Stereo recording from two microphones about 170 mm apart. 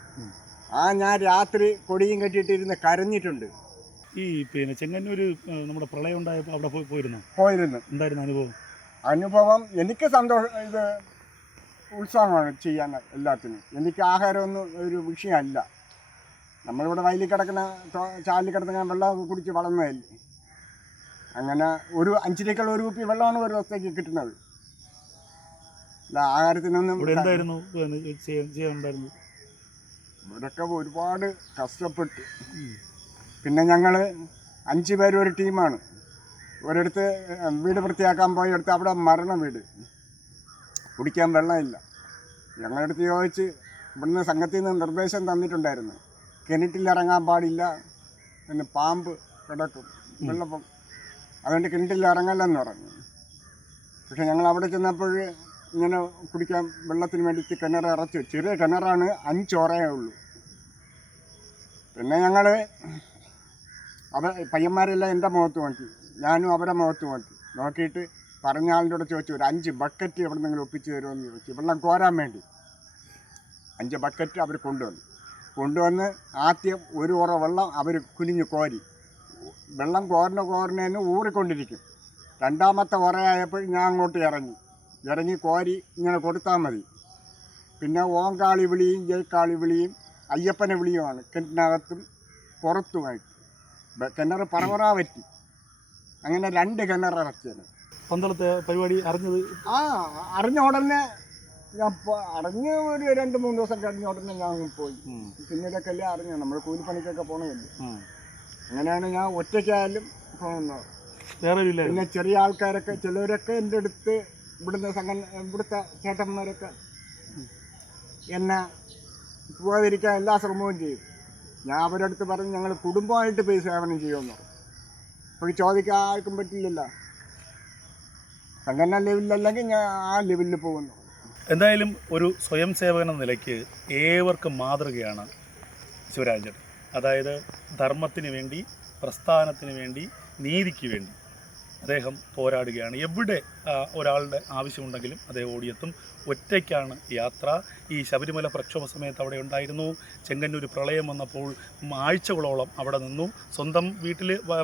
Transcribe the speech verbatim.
ആ ഞാൻ രാത്രി കൊടിയും കെട്ടിയിട്ടിരുന്ന് കരഞ്ഞിട്ടുണ്ട്. ഈ പിന്നെ ചെങ്ങന്നൂർ നമ്മുടെ പ്രളയം ഉണ്ടായപ്പോൾ അവിടെ പോയിരുന്നു പോയിരുന്നു എന്തായിരുന്നു അനുഭവം? അനുഭവം എനിക്ക് സന്തോഷം, ഇത് ഉത്സാഹമാണ് ചെയ്യാൻ എല്ലാത്തിനും. എനിക്ക് ആഹാരമൊന്നും ഒരു വിഷയമല്ല. നമ്മളിവിടെ വയലിൽ കിടക്കുന്ന ചാലിൽ കിടക്കുന്ന വെള്ളം കുടിച്ച് വളർന്നതല്ലേ. അങ്ങനെ ഒരു അഞ്ചിനേക്കാൾ ഒരു കുപ്പി വെള്ളമാണ് ഒരു ദിവസത്തേക്ക് കിട്ടുന്നത്. ആഹാരത്തിനൊന്നും എന്തായിരുന്നു ചെയ്യാനുണ്ടായിരുന്നു. ഇവരൊക്കെ ഒരുപാട് കഷ്ടപ്പെട്ടു. പിന്നെ ഞങ്ങൾ അഞ്ച് പേരും ഒരു ടീമാണ്. ഒരിടത്ത് വീട് വൃത്തിയാക്കാൻ പോയടുത്ത് അവിടെ മരണ വീട്, കുടിക്കാൻ വെള്ളമില്ല. ഞങ്ങളടുത്ത് ചോദിച്ച് ഇവിടുന്ന് സംഘത്തിൽ നിന്ന് നിർദ്ദേശം തന്നിട്ടുണ്ടായിരുന്നു, കിണറ്റിലിറങ്ങാൻ പാടില്ല എന്ന്, പാമ്പ് കിടക്കും വെള്ളപ്പം, അതുകൊണ്ട് കിണറ്റിൽ ഇറങ്ങല്ലെന്ന് പറഞ്ഞു. പക്ഷെ ഞങ്ങൾ അവിടെ ചെന്നപ്പോൾ ഇങ്ങനെ കുടിക്കാൻ വെള്ളത്തിന് വേണ്ടിയിട്ട് കിണർ ഇറച്ചു. ചെറിയ കിണറാണ്, അഞ്ചോറയേ ഉള്ളൂ. പിന്നെ ഞങ്ങൾ അവ പയ്യന്മാരെല്ലാം എൻ്റെ മുഖത്ത് നോക്കി, ഞാനും അവരുടെ മുഖത്ത് നോക്കി. നോക്കിയിട്ട് പറഞ്ഞ ആളിൻ്റെ കൂടെ ചോദിച്ചു, ഒരു അഞ്ച് ബക്കറ്റ് എവിടെ നിന്നെങ്കിലും ഒപ്പിച്ച് തരുമെന്ന് ചോദിച്ചു, വെള്ളം കോരാൻ വേണ്ടി. അഞ്ച് ബക്കറ്റ് അവർ കൊണ്ടുവന്നു. കൊണ്ടുവന്ന് ആദ്യം ഒരു ഉറ വെള്ളം അവർ കുനിഞ്ഞ് കോരി, വെള്ളം കോരണ കോരണേന്ന് ഊറിക്കൊണ്ടിരിക്കും. രണ്ടാമത്തെ ഉറയായപ്പോൾ ഞാൻ അങ്ങോട്ട് ഇറങ്ങി ഇറങ്ങി കോരി ഇങ്ങനെ കൊടുത്താൽ മതി. പിന്നെ ഓങ്കാളി വിളിയും ജയക്കാളി വിളിയും അയ്യപ്പനെ വിളിയുമാണ് കിണറ്റിനകത്തും പുറത്തുമായിട്ട്. കിണർ പറവറാ പറ്റി. അങ്ങനെ രണ്ട് കിണർ ഇറക്കിയത്. പന്തളത്തെ പരിപാടി അറിഞ്ഞത് ആ അറിഞ്ഞ ഉടനെ ഞാൻ അറിഞ്ഞ് ഒരു രണ്ട് മൂന്ന് ദിവസം കഴിഞ്ഞ ഉടനെ ഞാൻ പോയി. പിന്നീടൊക്കെ അല്ലേ അറിഞ്ഞു, നമ്മൾ കൂലിപ്പണിക്കൊക്കെ പോകണമല്ലേ. അങ്ങനെയാണ് ഞാൻ ഒറ്റയ്ക്കായാലും പോകുന്നത്. പിന്നെ ചെറിയ ആൾക്കാരൊക്കെ ചിലവരൊക്കെ എൻ്റെ അടുത്ത് ഇവിടുന്ന് സംഘ ഇവിടുത്തെ ചേട്ടന്മാരൊക്കെ എന്നെ പോകാതിരിക്കാൻ എല്ലാ ശ്രമവും ചെയ്തു. ഞാൻ അവരുടെ അടുത്ത് പറഞ്ഞ് ഞങ്ങൾ കുടുംബമായിട്ട് പോയി സേവനം ചെയ്യുമെന്ന് പറഞ്ഞു. അപ്പോൾ ചോദിക്കാൻ ആർക്കും പറ്റില്ലല്ലോ. സംഘടന ലെവലിലല്ലെങ്കിൽ ഞാൻ ആ ലെവലിൽ പോകുന്നു. എന്തായാലും ഒരു സ്വയം സേവന നിലയ്ക്ക് ഏവർക്കും മാതൃകയാണ് ശിവരാജൻ. അതായത് ധർമ്മത്തിന് വേണ്ടി, പ്രസ്ഥാനത്തിന് വേണ്ടി, നീതിക്ക് വേണ്ടി അദ്ദേഹം പോരാടുകയാണ്. എവിടെ ഒരാളുടെ ആവശ്യമുണ്ടെങ്കിലും അദ്ദേഹം ഓടിയെത്തും. ഒറ്റയ്ക്കാണ് യാത്ര. ഈ ശബരിമല പ്രക്ഷോഭ സമയത്ത് അവിടെ ഉണ്ടായിരുന്നു. ചെങ്ങന്നൂർ പ്രളയം വന്നപ്പോൾ ആഴ്ചകളോളം അവിടെ നിന്നു. സ്വന്തം വീട്ടിൽ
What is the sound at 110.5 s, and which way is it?
Speech, 5° right (ahead or behind).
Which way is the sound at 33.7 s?
5° left (ahead or behind).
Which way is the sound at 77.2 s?
10° left (ahead or behind).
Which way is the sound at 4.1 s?
90° left.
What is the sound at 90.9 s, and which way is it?
Speech, 5° left (ahead or behind).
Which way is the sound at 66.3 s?
5° left (ahead or behind).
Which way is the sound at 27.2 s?
70° left (ahead or behind).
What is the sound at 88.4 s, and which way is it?
Speech, 5° left (ahead or behind).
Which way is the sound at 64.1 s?
5° left (ahead or behind).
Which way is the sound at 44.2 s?
5° left (ahead or behind).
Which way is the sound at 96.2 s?
5° left (ahead or behind).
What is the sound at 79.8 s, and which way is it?
A man's voice, 10° left (ahead or behind).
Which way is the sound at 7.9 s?
75° left (ahead or behind).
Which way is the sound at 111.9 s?
5° right (ahead or behind).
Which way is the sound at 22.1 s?
5° left (ahead or behind).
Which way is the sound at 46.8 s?
5° left (ahead or behind).